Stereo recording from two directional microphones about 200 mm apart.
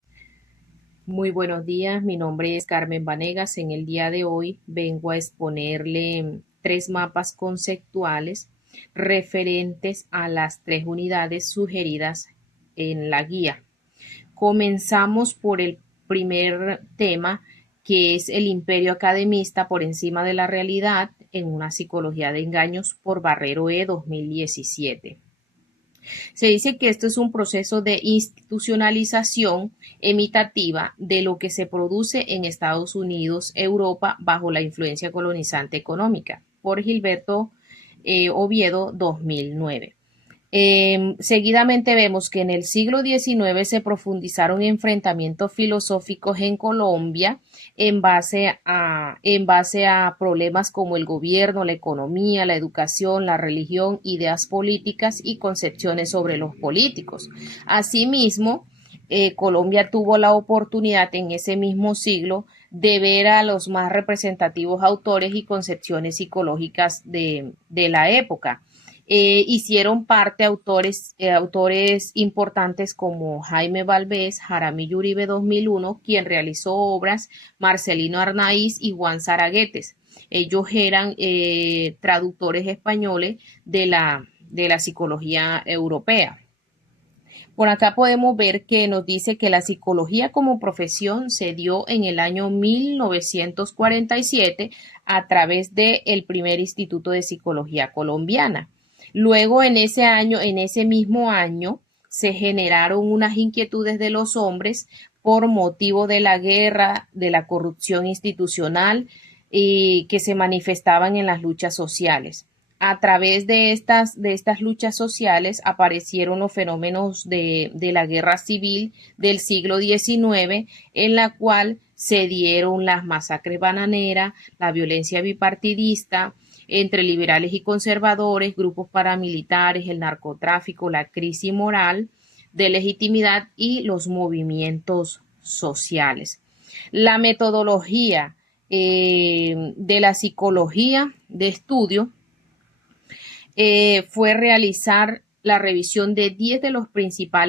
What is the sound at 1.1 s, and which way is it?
Speech, 15° right (ahead or behind).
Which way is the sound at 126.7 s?
15° right (ahead or behind).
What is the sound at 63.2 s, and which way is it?
Speech, 20° right (ahead or behind).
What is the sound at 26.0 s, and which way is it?
Speech, 15° right (ahead or behind).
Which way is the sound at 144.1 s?
20° right (ahead or behind).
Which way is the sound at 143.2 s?
20° right (ahead or behind).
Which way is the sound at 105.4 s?
20° right (ahead or behind).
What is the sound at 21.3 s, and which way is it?
Speech, 20° right (ahead or behind).